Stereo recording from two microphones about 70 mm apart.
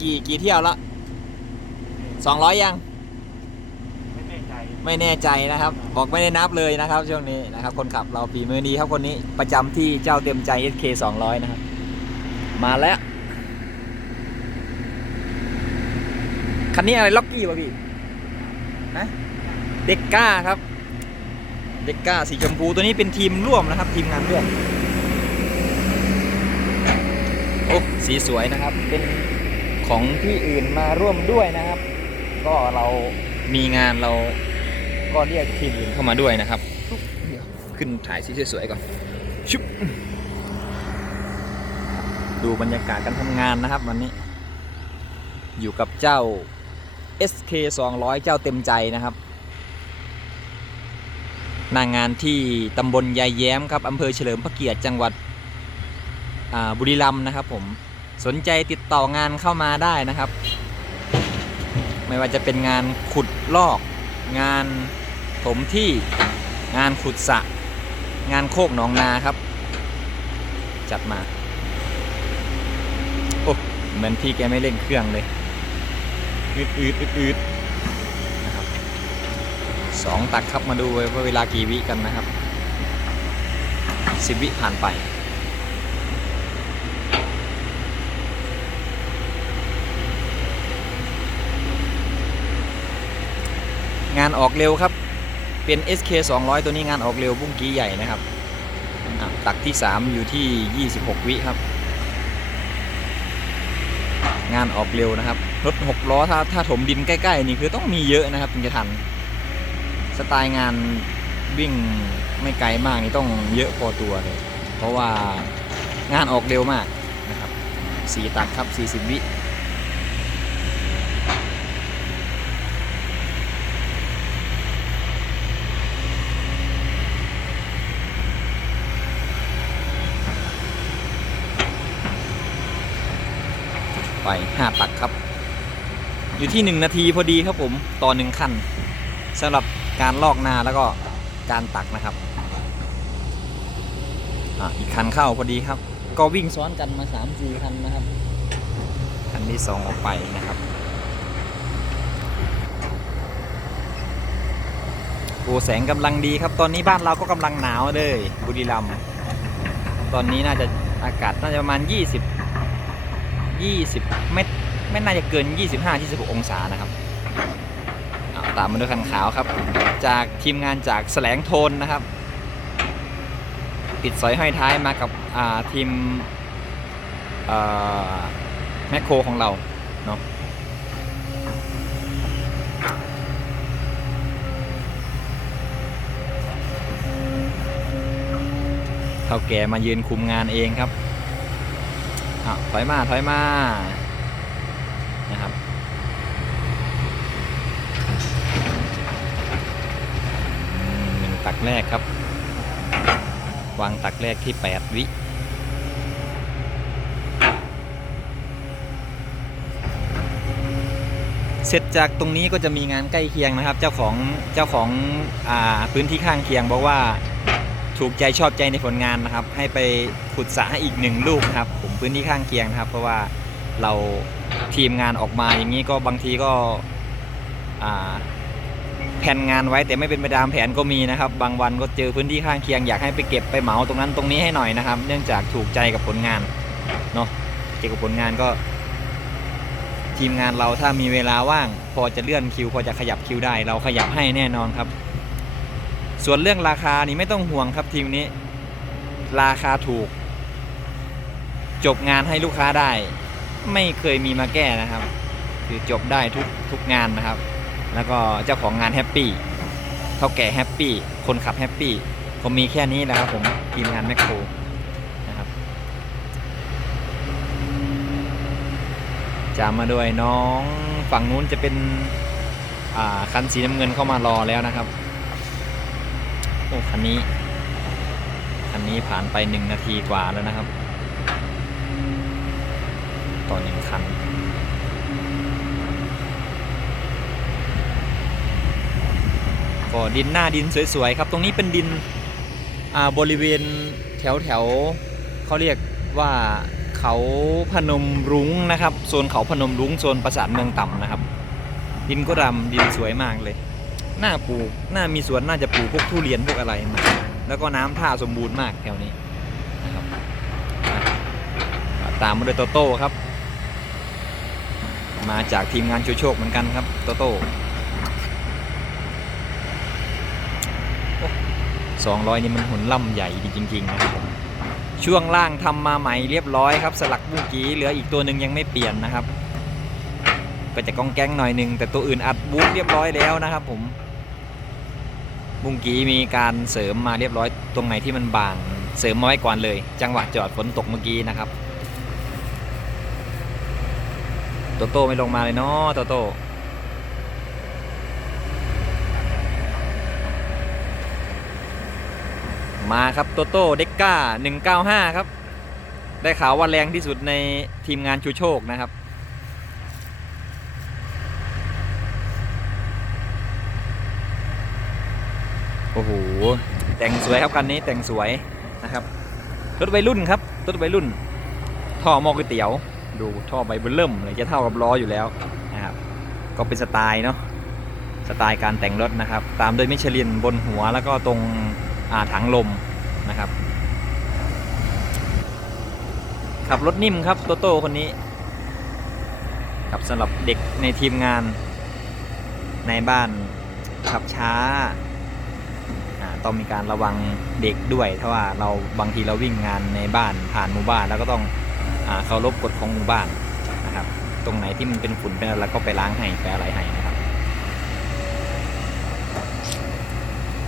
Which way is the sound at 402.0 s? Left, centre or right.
Right.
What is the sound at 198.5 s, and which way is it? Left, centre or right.
Vehicle, centre.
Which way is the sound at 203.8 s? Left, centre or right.
Centre.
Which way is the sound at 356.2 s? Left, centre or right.
Right.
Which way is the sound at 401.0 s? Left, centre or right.
Centre.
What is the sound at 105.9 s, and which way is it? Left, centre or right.
Speech, centre.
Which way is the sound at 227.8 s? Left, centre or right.
Centre.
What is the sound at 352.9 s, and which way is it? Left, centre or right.
Speech, right.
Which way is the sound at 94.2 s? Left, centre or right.
Centre.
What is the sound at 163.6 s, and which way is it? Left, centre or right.
Speech, right.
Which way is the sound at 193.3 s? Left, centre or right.
Centre.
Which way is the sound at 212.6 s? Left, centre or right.
Right.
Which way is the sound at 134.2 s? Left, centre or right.
Centre.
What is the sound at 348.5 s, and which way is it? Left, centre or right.
Vehicle, centre.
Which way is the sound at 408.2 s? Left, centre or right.
Centre.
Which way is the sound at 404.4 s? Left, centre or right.
Right.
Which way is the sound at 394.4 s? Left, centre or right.
Right.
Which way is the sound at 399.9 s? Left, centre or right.
Right.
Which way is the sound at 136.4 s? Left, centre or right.
Centre.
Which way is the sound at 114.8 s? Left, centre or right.
Centre.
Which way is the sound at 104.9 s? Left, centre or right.
Centre.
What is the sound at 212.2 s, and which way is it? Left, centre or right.
Speech, right.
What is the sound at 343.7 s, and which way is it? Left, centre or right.
Vehicle, centre.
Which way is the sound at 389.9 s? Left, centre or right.
Centre.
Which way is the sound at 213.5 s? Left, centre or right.
Right.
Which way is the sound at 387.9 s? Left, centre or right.
Right.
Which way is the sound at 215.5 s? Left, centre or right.
Right.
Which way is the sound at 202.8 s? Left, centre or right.
Centre.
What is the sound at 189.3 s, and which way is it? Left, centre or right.
Speech, right.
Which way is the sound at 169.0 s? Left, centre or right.
Centre.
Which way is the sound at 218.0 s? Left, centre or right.
Right.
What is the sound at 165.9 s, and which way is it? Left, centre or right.
Speech, centre.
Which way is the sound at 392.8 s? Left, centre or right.
Right.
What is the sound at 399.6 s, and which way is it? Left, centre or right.
Speech, centre.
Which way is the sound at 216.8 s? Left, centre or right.
Centre.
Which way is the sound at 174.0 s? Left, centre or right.
Centre.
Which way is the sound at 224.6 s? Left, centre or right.
Right.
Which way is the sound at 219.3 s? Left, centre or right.
Right.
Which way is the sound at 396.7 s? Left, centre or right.
Centre.